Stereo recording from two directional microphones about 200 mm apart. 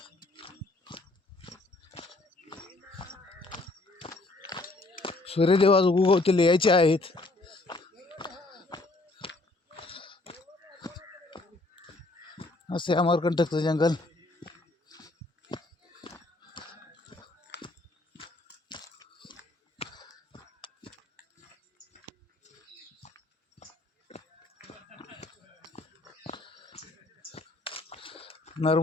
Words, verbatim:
सूर्यदेव आज उगवतेले यायचे आहेत. असे अमरकंटकचं जंगल. नर्मदा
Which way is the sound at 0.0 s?
25° left (ahead or behind).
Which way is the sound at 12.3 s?
25° left (ahead or behind).